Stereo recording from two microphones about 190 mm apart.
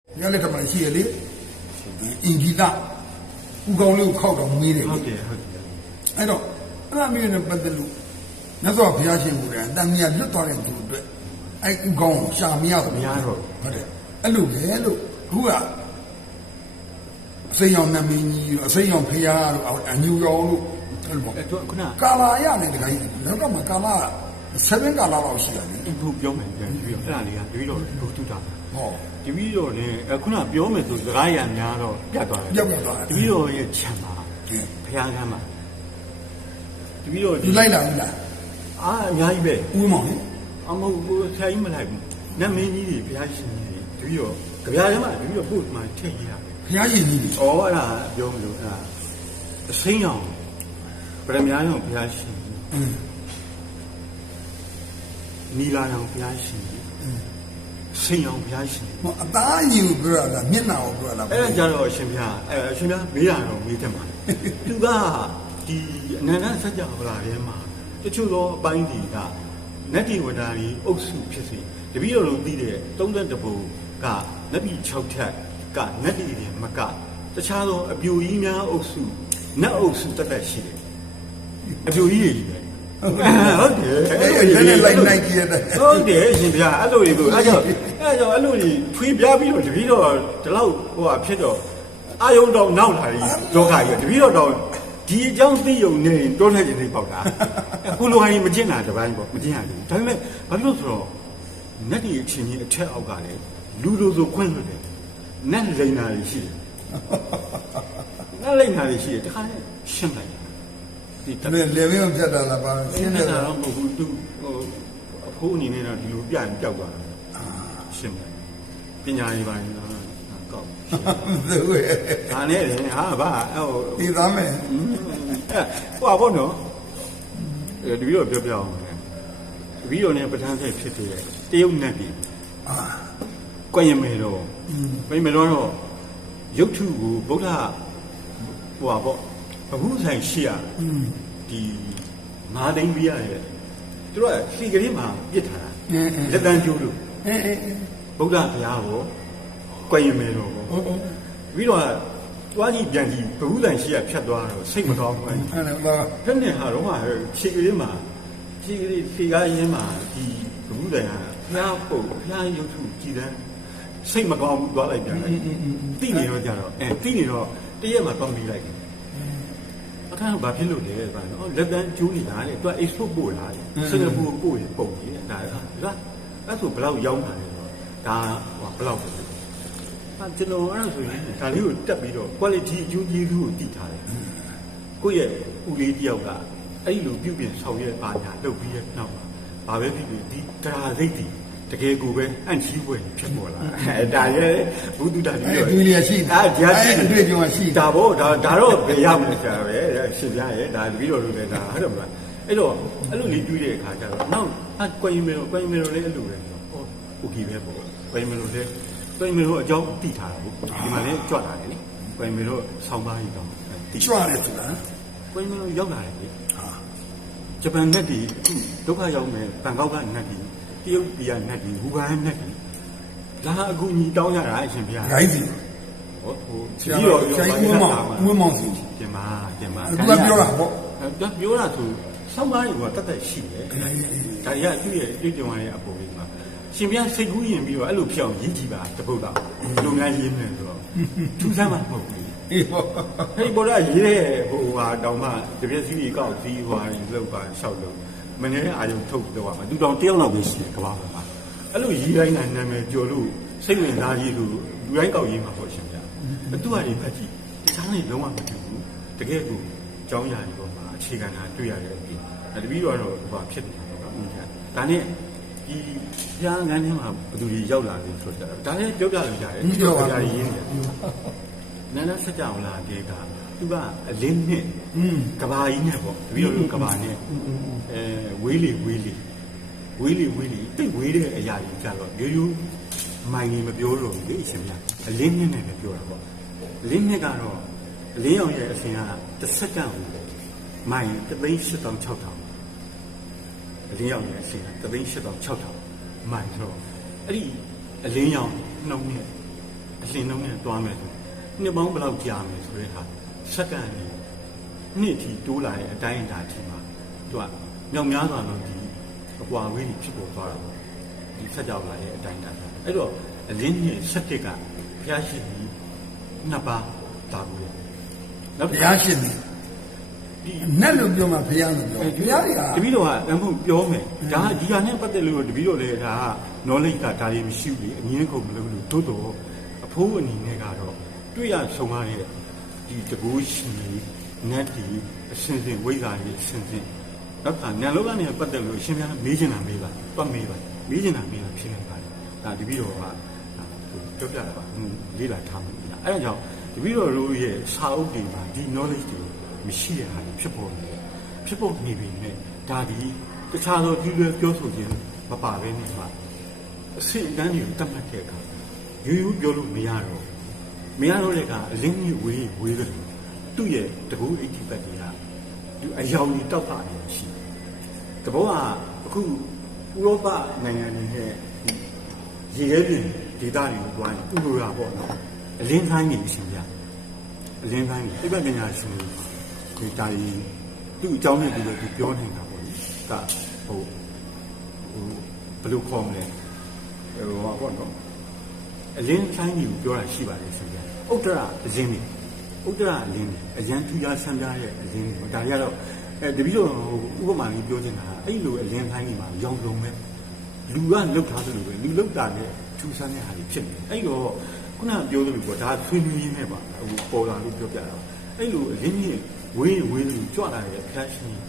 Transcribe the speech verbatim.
ရလက်ထမရှိရလေအင်ဂျီတာဦးကောင်းလေးကိုခောက်တော့မေးတယ်ဟုတ်တယ်ဟုတ်တယ်အဲ့တော့အဲ့ဒါမျိုးနဲ့ပတ်သက်လို့မြတ်စွာဘုရားရှင်ကိုယ်တိုင်တန်မြတ်လွတ်သွားတဲ့သူအတွက်အဲ့ဦးကောင်းရှာမရဘူးမရတော့ဟုတ်တယ်အဲ့လိုပဲလို့အခုကအစိမ်းရောင်နမင်းကြီးတို့အစိမ်းရောင်ဖျားတို့အညူရောင်တို့အဲ့လိုပေါ့ခုနကာလာရနဲ့တခါကြီးနောက်တော့မှကာလာsevenကာလာလောက်ရှိတယ်လေအခုပြောမယ်ပြန်ပြီးတော့အဲ့ဒါလေးကတပည့်တော်ဘုသူတာဟောတပည့်တော်လည်းခုနပြောမယ်ဆိုစကားရများတော့ပြတ်သွားတယ်ပြတ်သွားတယ်တပည့်တော်ရဲ့ခြံမှာဖျားကမ်းမှာတပည့်တော်ဒီလိုက်လာဘူးလားအာအများကြီးပဲဦးမောင်အမဟုတ်ဆရာကြီးမလိုက်ဘူးနတ်မင်းကြီးတွေဘုရားရှင်ကြီးတပည့်တော်ကြပြားထဲမှာတပည့်တော်ပို့မှထည့်ရတာဘုရားရှင်ကြီးတွေဩအဲ့ဒါပြောမလို့အဲ့ဒါအစိမ်းရောင်ဗရမများရောဘုရားရှင်အင်းနီလာရောင်ဘုရားရှင်အင်းစိမ်းရောင်ဘုရားရှင်ဟောအသားကြီးကိုပြောတာမျက်နှာကိုပြောတာအဲ့ဒါကြတော့အရှင်ဘုရားအဲအရှင်ဘုရားမေးရတော့မေးတယ်မှာသူကဒီအနန္တစัจ java လာထဲမှာတချို့သောအပိုင်းတွေကနတ်တိဝဒါရီအုပ်စုဖြစ်စေတပည့်တော်တို့သိတဲ့သုံးသက်တဘူကနတ်ပြည်၆ထက်ကနတ်တိတွေမကတခြားသောအပြူကြီးများအုပ်စုနတ်အုပ်စုတက်တက်ရှိတယ်အပြူကြီးတွေဟုတ်တယ်အဲ့ဒါလိုက်နိုင်ကြတယ်ဟုတ်တယ်ရှင်ဗျာအဲ့လိုတွေကိုအဲ့ကြောင့်အဲ့ကြောင့်အဲ့လိုကြီးထွေးပြပြီးတော့တပည့်တော်ဒီလောက်ဟိုဟာဖြစ်တော့အာယုံတော်နောက်လာပြီလောကကြီးတပည့်တော်တော်ဒီအကြောင်းသိုံနေတိုးလှည့်ခြင်းတွေပေါက်တာအခုလိုဟာကြီးမကျင့်တာတပိုင်းပေါ့မကျင့်ရဘူးဒါပေမဲ့ဘာလို့ဆိုတော့နတ်ဒီအချင်းချင်းအထက်အောက်ကလည်းလူလိုဆိုခွင့်လွတ်တယ်နတ်လိန်နာတွေရှိတယ်နတ်လိန်နာတွေရှိတယ်တခါနဲ့ရှင်းလိုက်ဒီတနေ့လေဝင်းပြတ်တာလားပါရှင်းနေတာတော့မဟုတ်ဘူးသူဟိုအဖိုးအနေနဲ့တော့ဒီလိုပြရင်ပျောက်သွားတာအာရှင်းတယ်ပညာရေးပိုင်းတော့ကောက်သူ့ရဲ့ဒါနဲ့လေဟာဗာဟိုဒီသားမယ်ဟိုပါဘောနော်တပည့်တော်ပြောပြအောင်တပည့်တော်နဲ့ပဋ္ဌာန်းဆက်ဖြစ်တဲ့တရုတ်နတ်ပြည်အာကွင်ရမယ်တော့ကွင်ရမယ်တော့ရုပ်ထုကိုဗုဒ္ဓဟိုပါပေါ့အခုဆိုင်ရှိရဒီငါးသိန်းပြရရဲ့သူတို့ကစီကလေးမှာပြစ်ထားတာလက်တန်းကျိုးလို့အဲအဲဗုဒ္ဓဘုရားကိုကွင်ရမယ်တော့ပြီးတော့တွားကြီးပြန်ကြီးဘုဆိုင်ရှိရဖြတ်သွားတော့စိတ်မကောင်းဘူးအဲ့ဒါဖက်နေဟာတော့ဟာခြေကလေးမှာခြေကလေးဖေကားရင်းမှာဒီဘုဆိုင်ဟာဘုရားပုတ်ဘုရားရုပ်ထုကြည်တန်းစိတ်မကောင်းဘူးသွားလိုက်ပြန်တယ်တိနေတော့ကြတော့အဲတိနေတော့တရက်မှာတော့မိလိုက်တယ်အခါဘာဖြစ်လို့လဲဗျာနော်လက်တန်းကျိုးနေတာလေသူက export ပို့လာတယ်စင်ကာပူပို့ရင်ပုံကြီးတယ်ဒါကအဲ့ဆိုဘယ်လောက်ရောင်းတာလဲဆိုတော့ဒါဟိုဘယ်လောက်လဲဟာကျွန်တော်အဲ့ဆိုရင်ဒါလေးကိုတက်ပြီးတော့ quality အကျိုးကျေးဇူးကိုတည်ထားတယ်ကိုယ့်ရဲ့ဦးလေးတယောက်ကအဲ့လိုပြုပြင်ဆောင်ရွက်ပါညာလုပ်ပြီးတဲ့နောက်မှာဘာပဲဖြစ်ဖြစ်ဒီဒရာစိတ်တည်တကယ်ကိုပဲအန့်ချီးပွဲဖြစ်ပေါ်လာအဲဒါရဲ့ဘုဒ္ဓတာကြီးတော့ဒီနေရာရှိတာကြားရှိအတွေ့အကြုံရှိဒါပေါ့ဒါဒါတော့ဘယ်ရမလဲကြာပဲရှင်ပြရဲ့ဒါပြီးတော့လို့လည်းဒါဟုတ်တယ်မလားအဲ့တော့အဲ့လိုလေးတွေးတဲ့အခါကျတော့နောက်အကွင်မေရောကွင်မေရောလည်းအဲ့လိုပဲဟောโอเคပဲပေါ့ကွင်မေရောလည်းကွင်မေရောအကြောင်းသိထားတာပေါ့ဒီမှာလည်းကြွတာလေကွင်မေရောဆောင်းပါးကြီးတော့ကြွတယ်ဆိုတာကွင်မေရောရောက်လာတယ်လေဟာဂျပန်နဲ့ဒီဒုက္ခရောက်မယ်ဘန်ကောက်ကနဲ့ဒီတရုတ်ပြည်ကနတ်ကြီးဟူဂန်နတ်ကြီး ဒါအကူကြီးတောင်းရတာအရှင်ဗျာဂိုင်းစီဟောဟိုပြီးတော့ရောပါမောင်ဦးမောင်စီတင်ပါတင်ပါသူကပြောတာပေါ့ပြောတာဆိုဆောင်းပါးတွေကတတ်တတ်ရှိတယ်ဒါတွေကသူ့ရဲ့တွေ့ကြုံရတဲ့အပေါ်ကြီးမှာရှင်ဗျာစိတ်ကူးရင်ပြီးတော့အဲ့လိုဖြောင်းရည်ကြည့်ပါတပုတ်တော့ဘယ်လိုများရေးမလဲဆိုတော့ထူးဆန်းမှာမဟုတ်ဘူးအေးပေါ့ဟဲ့ဘောရရေးတဲ့ဟိုဟာတောင်မှတပြည့်စီကြီးကောက်ပြီးဟွာလောက်ပါလျှောက်လို့မနေ့အာရုံထုတ်တော့ပါသူတောင်တယောက်လောက်ပဲရှိတယ်ကဘာပေါ်မှာအဲ့လိုရေးတိုင်းကနာမည်ကျော်လို့စိတ်ဝင်စားရေးလို့လူတိုင်းကောက်ရေးမှာပေါ့ရှင်ဗျာအတူအရီဖတ်ကြည့်ချမ်းလေးလုံးဝမတူဘူးတကယ်ကိုအကြောင်းအရာတွေပေါ်မှာအခြေခံတာတွေ့ရတဲ့အပြင်တပီးတော့တော့ဟိုဖြစ်နေတာပေါ့နော်ဒါနဲ့ဒီပြားငန်းထဲမှာဘယ်သူကြီးရောက်လာလဲဆိုတော့ဒါလည်းပြောပြလို့ရတယ်ဒီပြောပြရင်းနေနန်းနန်းစကြဝဠာတေကသူကအလင်းနဲ့ကဘာကြီးနဲ့ပေါ့တပီးတော့ကဘာနဲ့အဲဝေးလေဝေးလေဝေးလေဝေးလေတိတ်ဝေးတဲ့အရာကြီးကြတော့ရိုးရိုးမိုင်ကြီးမပြောတော့ဘူးလေအရှင်ဗျာအလင်းနဲ့လည်းပြောတာပေါ့အလင်းနဲ့ကတော့အလင်းရောင်ရဲ့အစဉ်ကတစ်စက္ကန့်ကိုမိုင်တစ်သိန်းရှစ်သောင်းခြောက်ထောင်အလင်းရောင်ရဲ့အစဉ်ကတစ်သိန်းရှစ်သောင်းခြောက်ထောင်မိုင်ဆိုတော့အဲ့ဒီအလင်းရောင်နှုံးနဲ့အလင်းနှုံးနဲ့တွားမယ်ဆိုနှစ်ပေါင်းဘယ်လောက်ကြာမယ်ဆိုတဲ့ဟာစက္ကန့်နဲ့နှစ်ထီတိုးလာတဲ့အတိုင်းအတာထီမှာသူကမြောက်များစွာလို့ဒီအကွာဝေးကြီးဖြစ်ပေါ်သွားတာပေါ့ဒီဆက်ကြောက်လာတဲ့အတိုင်းအတာအဲ့တော့အလင်းနဲ့စက်ကကဘုရားရှင်ကြီးနှစ်ပါးတာဘူးလေနောက်ဘုရားရှင်ကြီးဒီနတ်လို့ပြောမှဘုရားလို့ပြောဘုရားတွေကတပည့်တော်ကအမှုပြောမယ်ဒါဒီဟာနဲ့ပတ်သက်လို့တပည့်တော်လည်းဒါက knowledge ကဒါလေးမရှိဘူးလေအငင်းကုန်မလို့လို့တိုးတော့အဖိုးအနေနဲ့ကတော့တွေ့ရဆုံးရတဲ့ဒီတကူရှင်ကြီးနတ်ဒီအစင်းစင်းဝိဇ္ဇာကြီးအစင်းစင်းနောက်ခါဉာဏ်လောကနဲ့ပတ်သက်လို့ရှင်ဗျာမေးချင်တာမေးပါတွတ်မေးပါမေးချင်တာမေးပါဖြစ်နေပါတယ်ဒါတပည့်တော်ကပြောပြတာပါလေးလာထားမှာအဲ့ဒါကြောင့်တပည့်တော်တို့ရဲ့စာအုပ်တွေမှာဒီ knowledge တွေမရှိတဲ့ဟာဖြစ်ပေါ်နေတယ်ဖြစ်ပေါ်နေပြီနဲ့ဒါဒီတခြားသောဒီလိုပြောဆိုခြင်းမပါဘဲနဲ့မှာအဆင့်အတန်းတွေကိုတတ်မှတ်တဲ့အခါရိုးရိုးပြောလို့မရတော့မရတော့တဲ့အခါအလင်းကြီးဝေးဝေးတယ်သူ့ရဲ့တကူအိတ်တိပတ်တွေကဒီအယောင်ကြီးတောက်တာနေရှိတဘောကအခုဥရောပနိုင်ငံတွေနဲ့ရေခဲပြင်ဒေသတွေကိုတွားရင်ဥလိုရာပေါ့နော်အလင်းခိုင်းနေရှင်ဗျာအလင်းခိုင်းနေပြပညာရှင်တွေဒါကြီးသူ့အကြောင်းနဲ့ဒီလိုသူပြောနေတာပေါ့လေကဟိုဟိုဘယ်လိုခေါ်မလဲဟိုဟာပေါ့နော်အလင်းခိုင်းကြီးကိုပြောတာရှိပါတယ်ရှင်ဗျာဥဒ္ဒရာအလင်းကြီးဥဒ္ဒရာအလင်းကြီးအရန်ထူးခြားဆန်းပြားရဲ့အလင်းကြီးဒါကြီးကတော့အဲတပည့်တော်ဥပမာလေးပြောချင်တာအဲ့လိုအလင်းခိုင်းကြီးမှာရောင်လုံးပဲလူကလုတ်ထားသလိုပဲလူလုတ်တာနဲ့ထူးဆန်းတဲ့ဟာတွေဖြစ်နေအဲ့တော့ခုနကပြောသလိုပေါ့ဒါဆွေးနွေးရင်းနဲ့ပါဟိုပေါ်လာလို့ပြောပြတာအဲ့လိုအလင်းကြီးဝေးဝေးလို့ကြွလာတဲ့ fashion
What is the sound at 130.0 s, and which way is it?
A man's voice, 5° right (ahead or behind).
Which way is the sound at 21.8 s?
10° right (ahead or behind).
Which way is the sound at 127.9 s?
5° right (ahead or behind).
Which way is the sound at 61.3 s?
Centre (ahead or behind).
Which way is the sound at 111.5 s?
10° right (ahead or behind).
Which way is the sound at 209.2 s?
10° right (ahead or behind).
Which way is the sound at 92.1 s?
Centre (ahead or behind).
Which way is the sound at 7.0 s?
10° right (ahead or behind).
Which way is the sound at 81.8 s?
Centre (ahead or behind).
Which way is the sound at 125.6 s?
5° right (ahead or behind).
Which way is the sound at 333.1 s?
5° right (ahead or behind).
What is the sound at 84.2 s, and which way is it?
A man's voice, 15° right (ahead or behind).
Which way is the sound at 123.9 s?
15° right (ahead or behind).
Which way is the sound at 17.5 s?
10° right (ahead or behind).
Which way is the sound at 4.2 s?
10° right (ahead or behind).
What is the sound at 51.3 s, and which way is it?
A man's voice, 10° right (ahead or behind).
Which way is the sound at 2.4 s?
10° right (ahead or behind).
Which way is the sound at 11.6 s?
10° right (ahead or behind).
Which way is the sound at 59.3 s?
15° right (ahead or behind).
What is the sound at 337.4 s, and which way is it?
A man's voice, 5° right (ahead or behind).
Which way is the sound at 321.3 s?
10° right (ahead or behind).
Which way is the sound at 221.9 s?
10° right (ahead or behind).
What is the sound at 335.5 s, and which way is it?
A man's voice, 10° right (ahead or behind).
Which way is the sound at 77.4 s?
Centre (ahead or behind).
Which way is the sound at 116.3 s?
Centre (ahead or behind).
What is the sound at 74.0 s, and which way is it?
A man's voice, centre (ahead or behind).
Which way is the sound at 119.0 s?
Centre (ahead or behind).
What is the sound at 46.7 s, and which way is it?
A man's voice, 10° right (ahead or behind).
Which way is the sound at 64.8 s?
Centre (ahead or behind).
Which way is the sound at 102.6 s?
Centre (ahead or behind).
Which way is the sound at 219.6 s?
10° right (ahead or behind).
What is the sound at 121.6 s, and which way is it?
A man's voice, 15° right (ahead or behind).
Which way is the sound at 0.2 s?
10° right (ahead or behind).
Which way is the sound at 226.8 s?
10° right (ahead or behind).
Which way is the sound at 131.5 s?
5° right (ahead or behind).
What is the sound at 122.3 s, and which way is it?
A man's voice, centre (ahead or behind).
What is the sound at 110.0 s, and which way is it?
A man's voice, 5° right (ahead or behind).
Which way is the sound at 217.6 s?
10° right (ahead or behind).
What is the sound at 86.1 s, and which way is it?
A man's voice, centre (ahead or behind).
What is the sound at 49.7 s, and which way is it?
A man's voice, 10° right (ahead or behind).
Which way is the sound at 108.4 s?
5° right (ahead or behind).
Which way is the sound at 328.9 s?
10° right (ahead or behind).